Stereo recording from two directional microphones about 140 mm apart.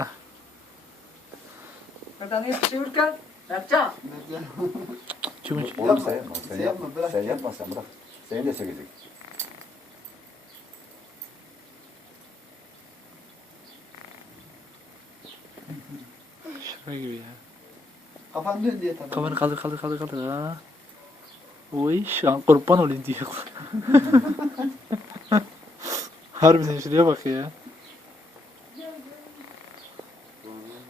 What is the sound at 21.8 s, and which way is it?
Speech, 20° right (ahead or behind).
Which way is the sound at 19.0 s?
15° right (ahead or behind).